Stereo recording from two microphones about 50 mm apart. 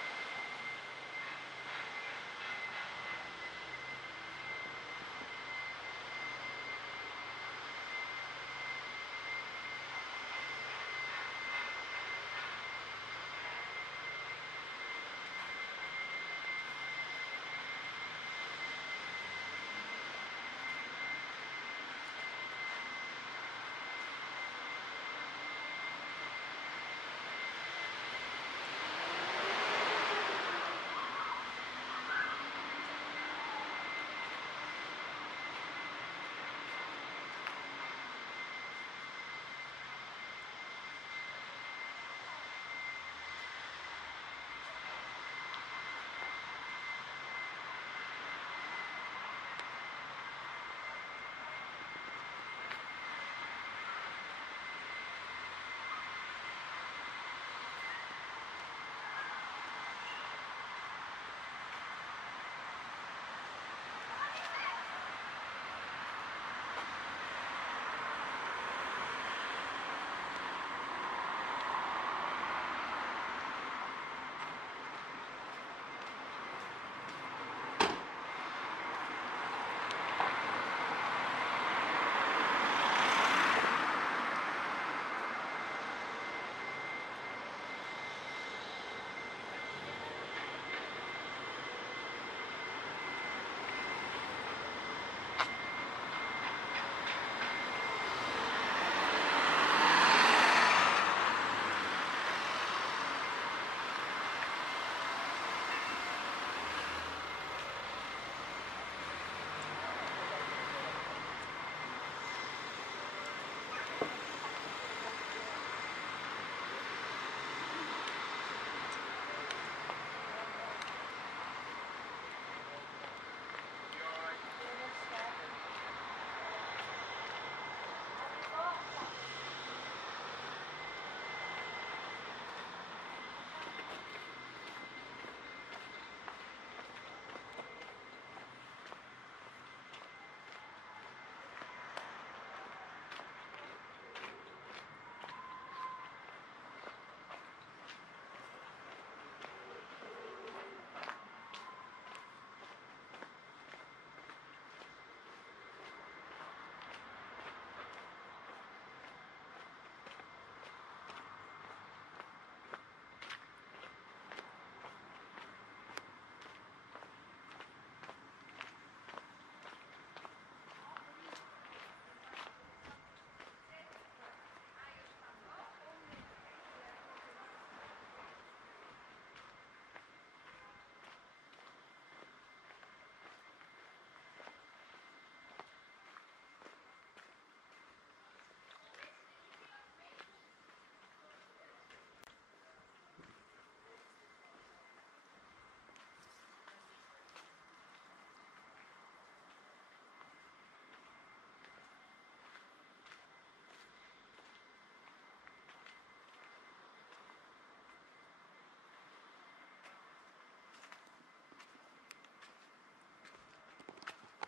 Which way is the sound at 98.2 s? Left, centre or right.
Centre.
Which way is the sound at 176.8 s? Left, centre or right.
Right.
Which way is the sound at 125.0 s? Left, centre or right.
Centre.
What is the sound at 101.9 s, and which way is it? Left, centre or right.
Vehicle, centre.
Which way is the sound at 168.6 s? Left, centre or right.
Centre.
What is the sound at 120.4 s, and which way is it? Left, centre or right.
Vehicle, centre.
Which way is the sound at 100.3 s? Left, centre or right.
Centre.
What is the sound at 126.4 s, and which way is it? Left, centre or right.
Vehicle, right.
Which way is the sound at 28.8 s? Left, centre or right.
Centre.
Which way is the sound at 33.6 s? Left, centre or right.
Centre.